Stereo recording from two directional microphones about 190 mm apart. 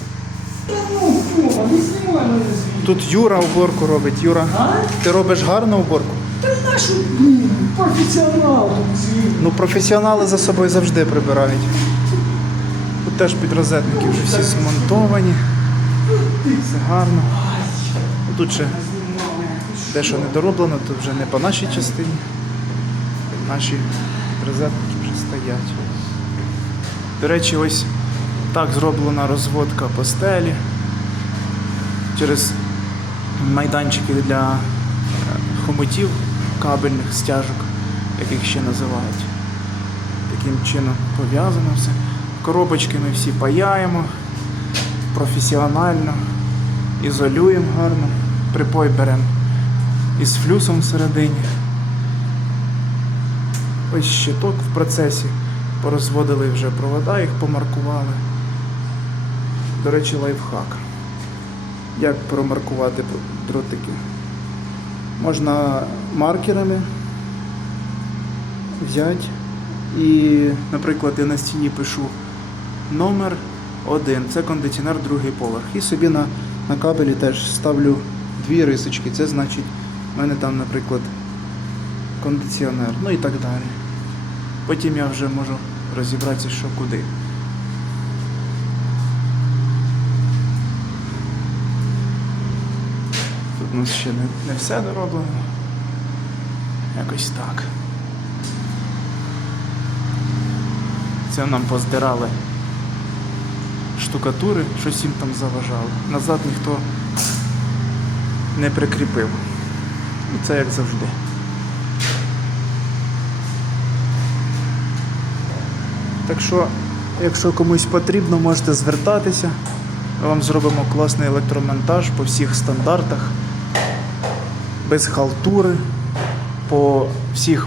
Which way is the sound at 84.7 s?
10° left (ahead or behind).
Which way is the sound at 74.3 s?
10° left (ahead or behind).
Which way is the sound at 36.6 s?
10° left (ahead or behind).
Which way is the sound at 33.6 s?
10° left (ahead or behind).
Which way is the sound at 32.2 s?
5° left (ahead or behind).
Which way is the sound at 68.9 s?
20° left (ahead or behind).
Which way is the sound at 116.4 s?
10° right (ahead or behind).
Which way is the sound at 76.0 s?
15° left (ahead or behind).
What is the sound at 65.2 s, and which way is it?
Speech, 15° left (ahead or behind).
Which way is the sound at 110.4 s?
5° right (ahead or behind).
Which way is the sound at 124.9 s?
15° right (ahead or behind).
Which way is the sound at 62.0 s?
15° left (ahead or behind).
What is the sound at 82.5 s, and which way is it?
Speech, 10° left (ahead or behind).